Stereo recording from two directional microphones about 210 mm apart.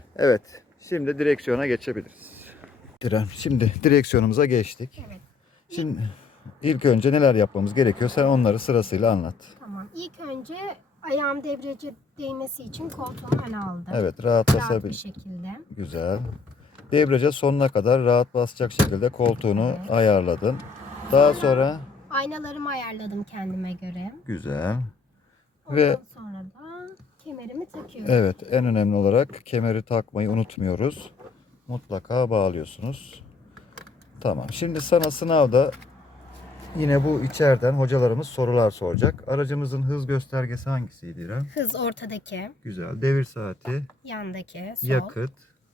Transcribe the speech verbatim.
Evet. Şimdi direksiyona geçebiliriz. Şimdi direksiyonumuza geçtik. Evet. Şimdi ilk önce neler yapmamız gerekiyor? Sen onları sırasıyla anlat. Tamam. İlk önce ayağım debriyajı değmesi için koltuğumu öne aldım. Evet. Rahat basabilir. Rahat bir şekilde. Güzel. Debriyaja sonuna kadar rahat basacak şekilde koltuğunu evet. ayarladın. Daha sonra aynalarımı ayarladım kendime göre. Güzel. Ondan Ve sonra da kemerimi takıyorum. Evet, en önemli olarak kemeri takmayı unutmuyoruz. Mutlaka bağlıyorsunuz. Tamam. Şimdi sana sınavda yine bu içeriden hocalarımız sorular soracak. Aracımızın hız göstergesi hangisiydi İrem? Hız ortadaki. Güzel. Devir saati. Yandaki. Sol. Yakıt.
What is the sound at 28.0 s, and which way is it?
Speech, 25° left (ahead or behind).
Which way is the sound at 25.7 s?
30° left (ahead or behind).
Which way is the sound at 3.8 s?
50° left (ahead or behind).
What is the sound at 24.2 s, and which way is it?
Speech, 10° left (ahead or behind).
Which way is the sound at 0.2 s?
15° left (ahead or behind).